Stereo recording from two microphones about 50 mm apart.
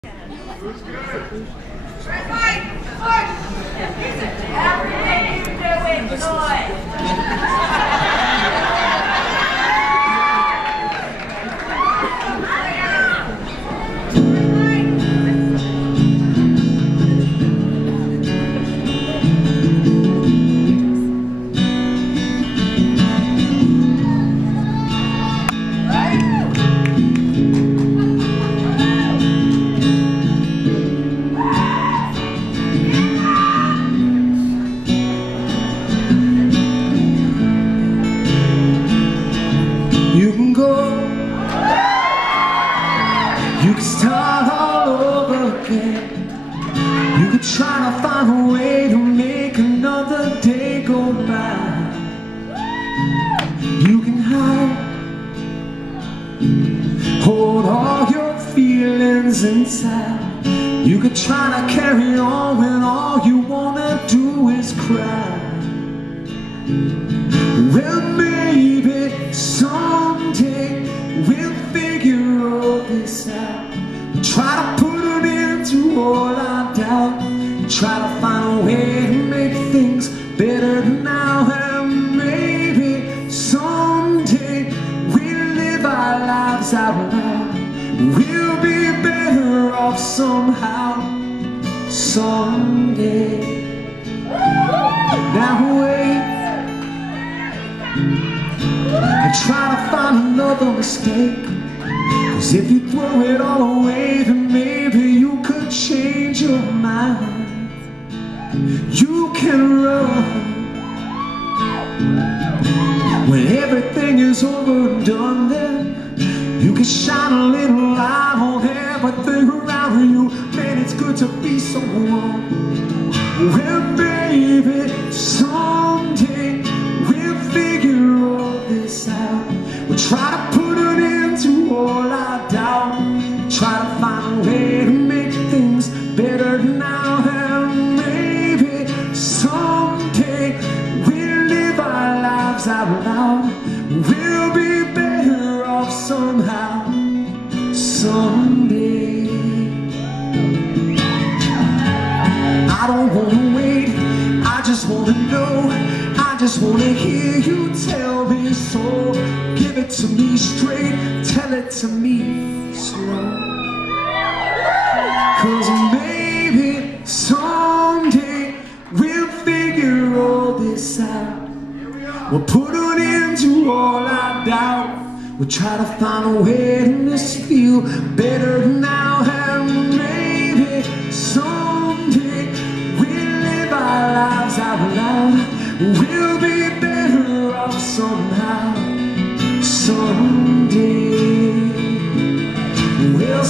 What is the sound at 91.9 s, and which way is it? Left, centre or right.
Music, centre.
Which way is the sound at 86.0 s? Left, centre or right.
Centre.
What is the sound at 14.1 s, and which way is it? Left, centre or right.
Music, centre.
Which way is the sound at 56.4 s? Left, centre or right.
Centre.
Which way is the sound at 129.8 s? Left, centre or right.
Centre.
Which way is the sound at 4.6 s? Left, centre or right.
Centre.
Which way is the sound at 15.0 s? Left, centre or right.
Centre.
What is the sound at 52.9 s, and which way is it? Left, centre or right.
Music, centre.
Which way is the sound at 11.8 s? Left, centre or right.
Centre.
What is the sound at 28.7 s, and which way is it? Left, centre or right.
Music, centre.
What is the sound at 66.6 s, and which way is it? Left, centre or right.
Music, centre.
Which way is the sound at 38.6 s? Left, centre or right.
Centre.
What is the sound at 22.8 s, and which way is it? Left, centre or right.
Music, centre.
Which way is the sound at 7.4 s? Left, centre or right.
Centre.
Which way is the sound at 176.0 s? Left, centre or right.
Centre.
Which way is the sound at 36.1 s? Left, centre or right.
Centre.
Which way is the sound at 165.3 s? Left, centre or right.
Centre.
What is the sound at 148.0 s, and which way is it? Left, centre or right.
Music, centre.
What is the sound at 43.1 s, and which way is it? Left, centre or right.
Music, centre.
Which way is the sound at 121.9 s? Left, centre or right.
Centre.